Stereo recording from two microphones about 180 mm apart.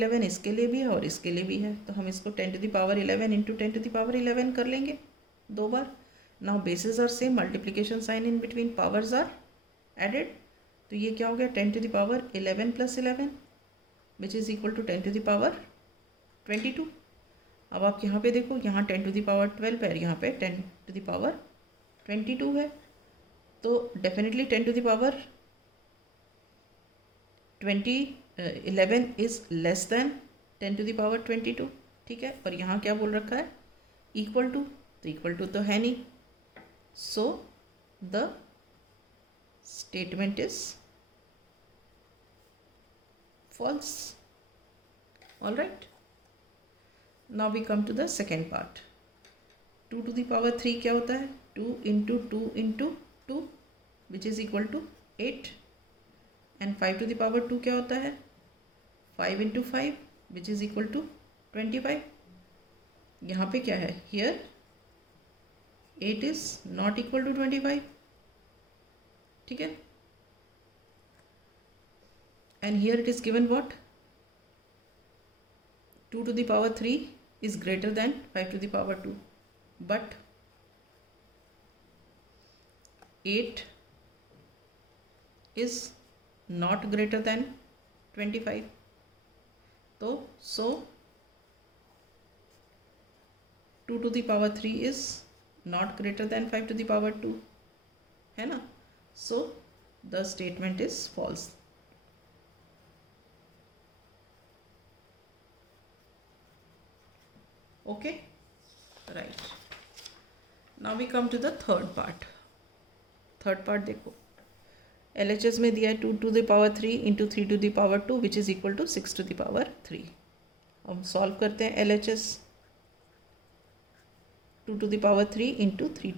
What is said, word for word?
Eleven इसके लिए भी है और इसके लिए भी है, तो हम इसको ten to the power eleven into ten to the power eleven कर लेंगे दो बार। Now basis are same, multiplication sign in between, powers are added, तो ये क्या हो गया ten to the power eleven plus eleven which is equal to ten to the power twenty two. अब आप यहाँ पे देखो, यहाँ ten to the power twelve है, यहाँ पे ten to the power twenty two है, तो definitely ten to the power twenty eleven is less than ten to the power twenty two, ठीक है। और यहाँ क्या बोल रखा है इक्वल टू, तो इक्वल टू तो है नहीं, so the statement is false. All right. Now we come to the second part. To to the power three क्या होता है, to into to into to which is equal to eight, and five to the power to क्या होता है, five into five which is equal to twenty five. यहाँ पे क्या है, here eight is not equal to twenty five, ठीक है, and here it is given what, to to the power three is greater than five to the power to, but eight is not greater than twenty five, तो so to to the power three is not greater than five to the power to, है ना, so the statement is false. Okay, right. Now we come to the third part. Third part देखो, L H S में दिया है to to the power three into three to the power to which is equal to six to the power three. हम solve करते हैं L H S, to to the power three into three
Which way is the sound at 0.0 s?
55° right (ahead or behind).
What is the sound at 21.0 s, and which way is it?
A woman's voice, 55° right (ahead or behind).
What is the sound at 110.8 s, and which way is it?
Speech, 80° right.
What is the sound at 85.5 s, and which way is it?
Speech, 65° right (ahead or behind).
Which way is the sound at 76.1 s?
60° right (ahead or behind).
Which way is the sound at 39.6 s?
55° right (ahead or behind).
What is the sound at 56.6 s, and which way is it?
A woman's voice, 60° right (ahead or behind).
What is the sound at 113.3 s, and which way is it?
A woman's voice, 65° right (ahead or behind).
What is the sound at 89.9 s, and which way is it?
Speech, 65° right (ahead or behind).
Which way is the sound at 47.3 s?
60° right (ahead or behind).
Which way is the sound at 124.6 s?
50° right (ahead or behind).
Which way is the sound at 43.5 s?
55° right (ahead or behind).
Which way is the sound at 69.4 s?
65° right (ahead or behind).